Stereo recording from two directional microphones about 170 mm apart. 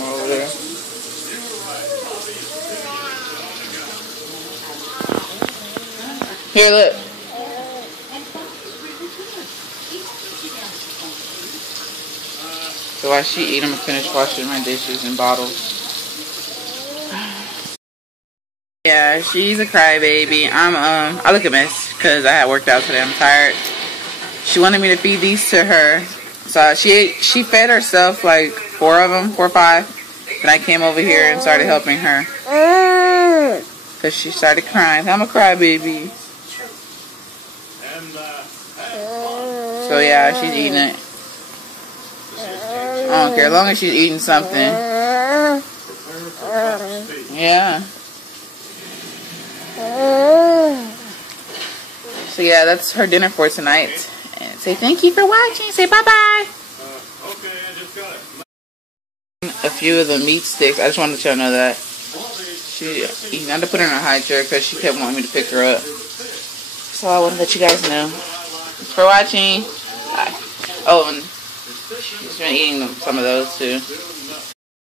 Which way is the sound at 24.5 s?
15° left (ahead or behind).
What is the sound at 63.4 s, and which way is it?
Speech, 5° left (ahead or behind).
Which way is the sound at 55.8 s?
5° left (ahead or behind).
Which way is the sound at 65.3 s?
20° left (ahead or behind).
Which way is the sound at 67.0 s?
10° left (ahead or behind).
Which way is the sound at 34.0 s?
25° left (ahead or behind).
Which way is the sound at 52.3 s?
20° left (ahead or behind).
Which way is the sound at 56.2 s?
5° left (ahead or behind).